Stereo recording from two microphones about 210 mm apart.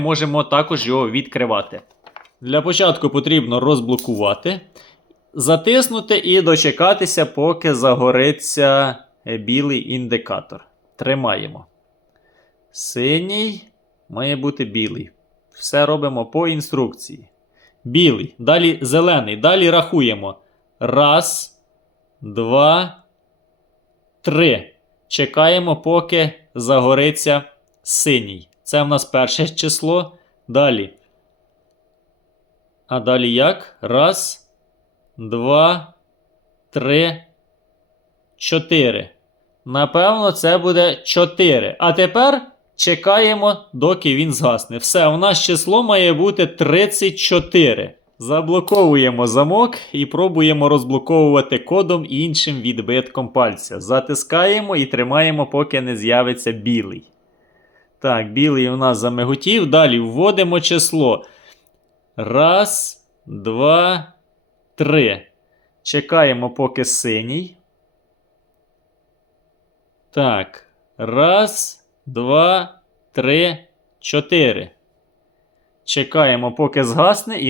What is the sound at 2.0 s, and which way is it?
Speech, 25° left (ahead or behind).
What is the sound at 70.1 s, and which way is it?
Speech, 25° left (ahead or behind).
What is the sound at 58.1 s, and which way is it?
Speech, 15° left (ahead or behind).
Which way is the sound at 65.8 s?
15° left (ahead or behind).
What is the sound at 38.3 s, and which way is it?
A man's voice, 30° left (ahead or behind).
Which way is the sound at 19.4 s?
30° left (ahead or behind).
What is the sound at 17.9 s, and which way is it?
Speech, 25° left (ahead or behind).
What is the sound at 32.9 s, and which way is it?
Speech, 30° left (ahead or behind).